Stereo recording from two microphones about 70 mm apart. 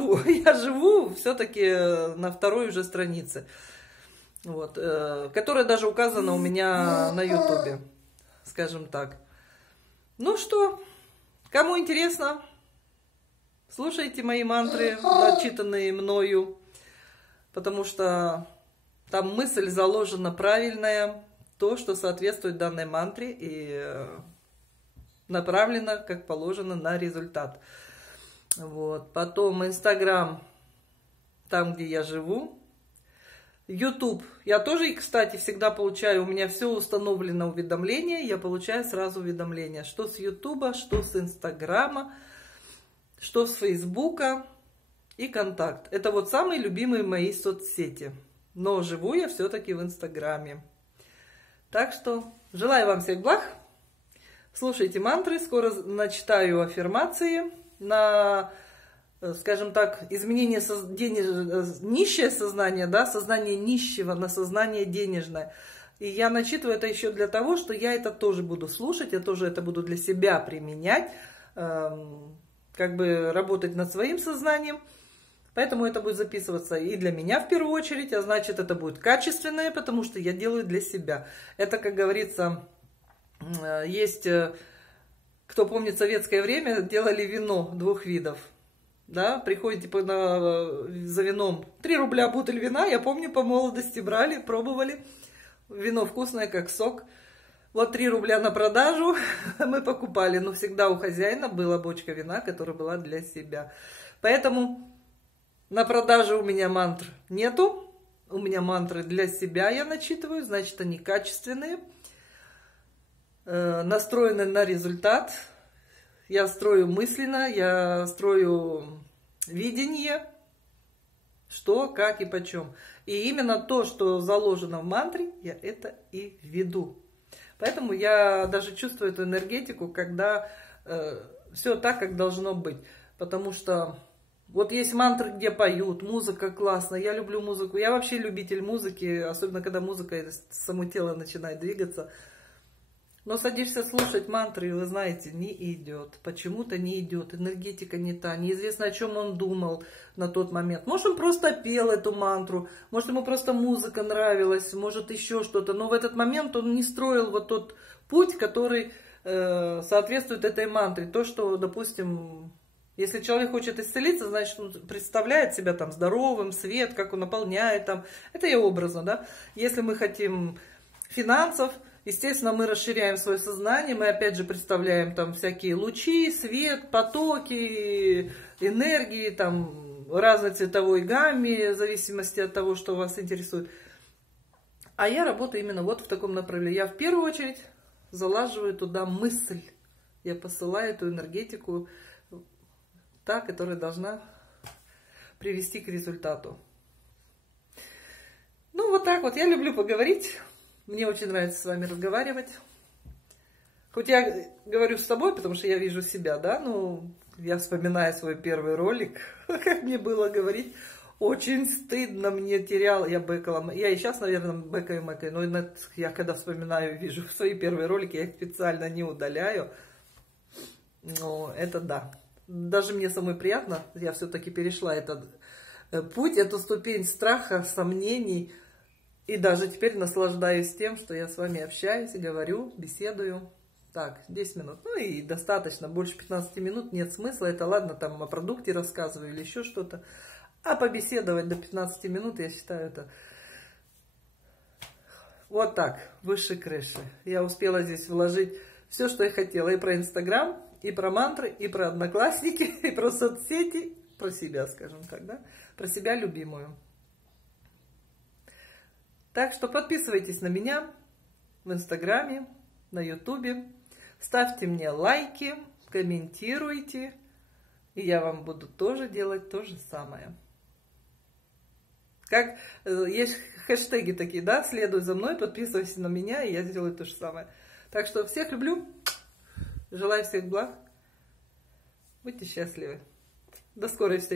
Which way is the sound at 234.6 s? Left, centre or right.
Right.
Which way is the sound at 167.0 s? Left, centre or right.
Right.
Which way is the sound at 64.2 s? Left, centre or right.
Right.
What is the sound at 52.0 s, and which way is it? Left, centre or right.
Speech, right.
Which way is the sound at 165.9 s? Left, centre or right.
Centre.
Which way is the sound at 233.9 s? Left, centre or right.
Right.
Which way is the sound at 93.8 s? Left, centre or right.
Right.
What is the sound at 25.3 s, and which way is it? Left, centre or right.
A man's voice, centre.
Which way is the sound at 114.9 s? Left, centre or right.
Centre.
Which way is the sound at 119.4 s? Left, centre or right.
Right.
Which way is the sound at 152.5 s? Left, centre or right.
Right.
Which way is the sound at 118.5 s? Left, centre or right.
Right.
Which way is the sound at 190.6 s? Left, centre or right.
Right.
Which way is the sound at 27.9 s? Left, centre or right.
Right.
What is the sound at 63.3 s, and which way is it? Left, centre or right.
Speech, right.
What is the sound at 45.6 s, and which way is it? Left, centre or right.
Speech, centre.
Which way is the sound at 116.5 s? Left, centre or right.
Right.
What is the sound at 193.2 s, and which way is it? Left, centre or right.
Speech, right.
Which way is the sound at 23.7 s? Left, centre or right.
Centre.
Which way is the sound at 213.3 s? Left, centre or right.
Right.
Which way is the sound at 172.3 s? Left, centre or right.
Right.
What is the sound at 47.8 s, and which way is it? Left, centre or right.
Speech, centre.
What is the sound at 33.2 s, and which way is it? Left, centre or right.
Speech, right.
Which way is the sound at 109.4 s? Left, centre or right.
Right.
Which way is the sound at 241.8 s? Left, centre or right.
Right.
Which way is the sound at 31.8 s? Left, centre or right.
Centre.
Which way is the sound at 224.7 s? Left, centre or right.
Right.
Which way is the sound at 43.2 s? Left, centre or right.
Right.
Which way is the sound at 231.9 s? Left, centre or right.
Right.